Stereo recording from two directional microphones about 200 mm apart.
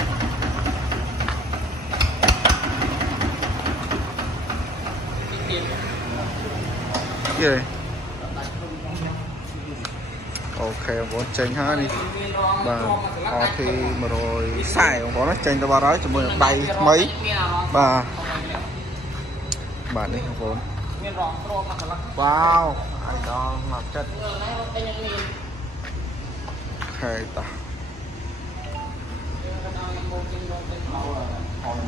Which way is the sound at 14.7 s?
15° right (ahead or behind).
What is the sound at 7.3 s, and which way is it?
Speech, 10° right (ahead or behind).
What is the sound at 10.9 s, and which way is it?
Speech, 5° right (ahead or behind).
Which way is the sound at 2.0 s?
20° right (ahead or behind).